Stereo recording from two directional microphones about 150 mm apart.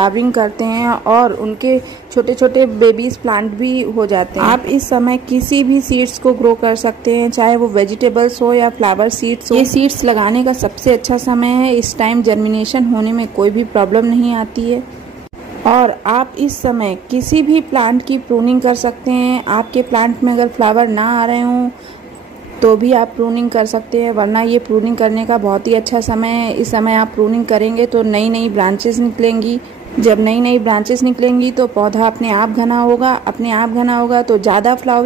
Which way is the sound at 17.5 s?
35° right (ahead or behind).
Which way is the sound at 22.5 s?
45° right (ahead or behind).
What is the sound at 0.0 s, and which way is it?
A woman's voice, 30° right (ahead or behind).